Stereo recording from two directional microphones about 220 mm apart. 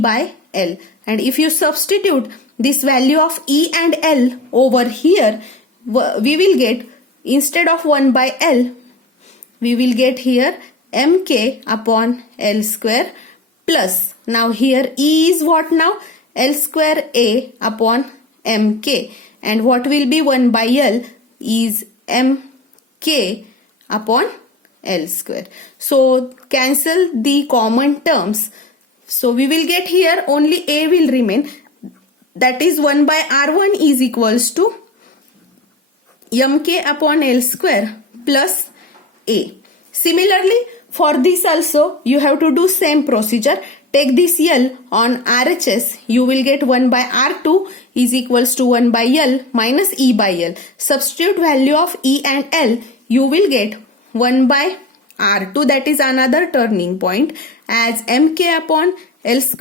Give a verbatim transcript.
by L. And if you substitute this value of E and L over here, we will get, instead of one by L, we will get here M K upon L square plus, now here E is what now? L square A upon M K, and what will be one by L is M K upon L square. So cancel the common terms. So we will get here only A will remain, that is one by R one is equals to M K upon L square plus A. Similarly, for this also you have to do same procedure. Take this L on R H S, you will get one by R two is equals to one by L minus E by L. Substitute value of E and L, you will get one by R two, that is another turning point, as M K upon L square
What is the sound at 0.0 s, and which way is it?
A woman's voice, 40° left (ahead or behind).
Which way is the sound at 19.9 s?
35° left (ahead or behind).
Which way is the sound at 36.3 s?
40° left (ahead or behind).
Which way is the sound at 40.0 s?
40° left (ahead or behind).